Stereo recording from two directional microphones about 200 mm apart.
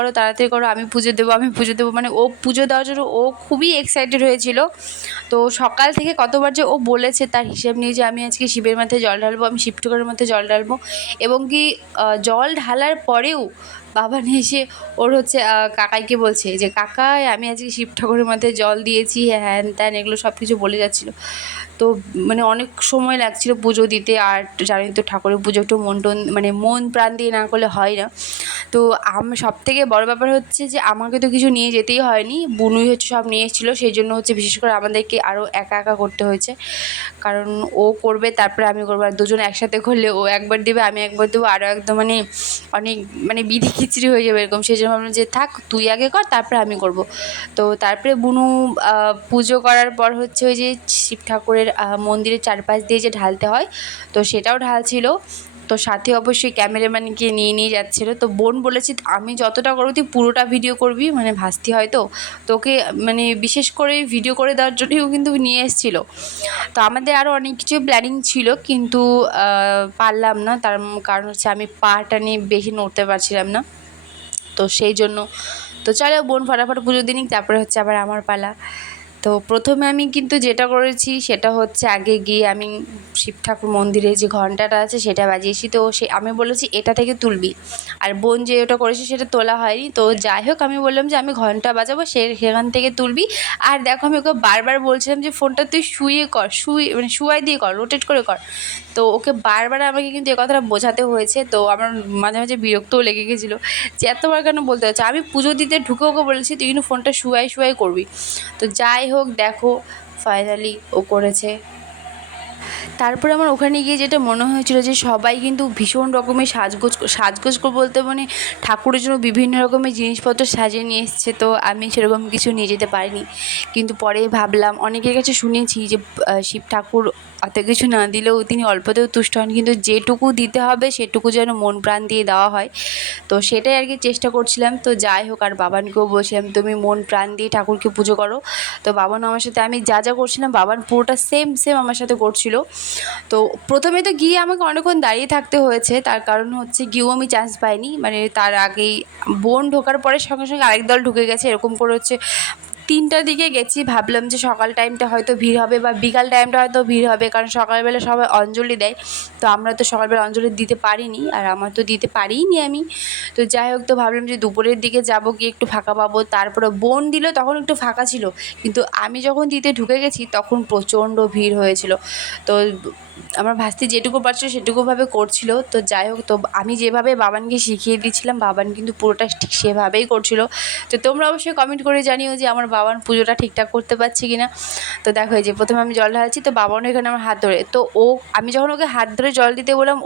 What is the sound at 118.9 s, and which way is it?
Speech, 45° right (ahead or behind).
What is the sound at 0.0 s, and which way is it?
Speech, 50° right (ahead or behind).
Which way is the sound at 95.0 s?
40° right (ahead or behind).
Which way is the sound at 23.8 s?
40° right (ahead or behind).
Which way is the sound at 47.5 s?
40° right (ahead or behind).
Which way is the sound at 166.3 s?
45° right (ahead or behind).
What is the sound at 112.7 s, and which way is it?
A woman's voice, 50° right (ahead or behind).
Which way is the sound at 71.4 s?
45° right (ahead or behind).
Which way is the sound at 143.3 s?
45° right (ahead or behind).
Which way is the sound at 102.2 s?
50° right (ahead or behind).